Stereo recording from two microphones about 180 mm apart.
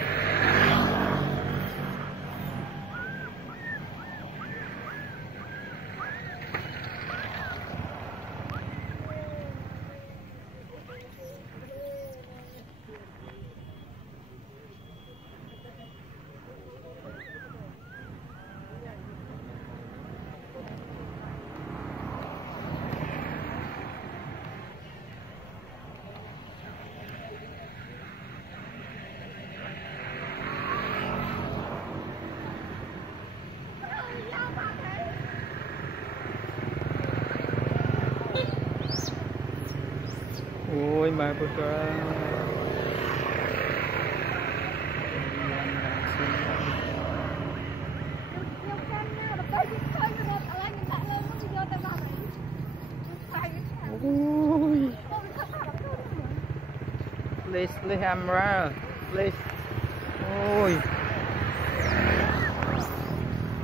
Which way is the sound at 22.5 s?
25° left (ahead or behind).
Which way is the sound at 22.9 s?
45° left (ahead or behind).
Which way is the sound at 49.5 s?
25° left (ahead or behind).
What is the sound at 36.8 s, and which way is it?
Vehicle, 60° left (ahead or behind).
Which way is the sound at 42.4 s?
20° left (ahead or behind).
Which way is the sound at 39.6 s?
10° right (ahead or behind).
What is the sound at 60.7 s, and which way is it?
Vehicle, 55° left (ahead or behind).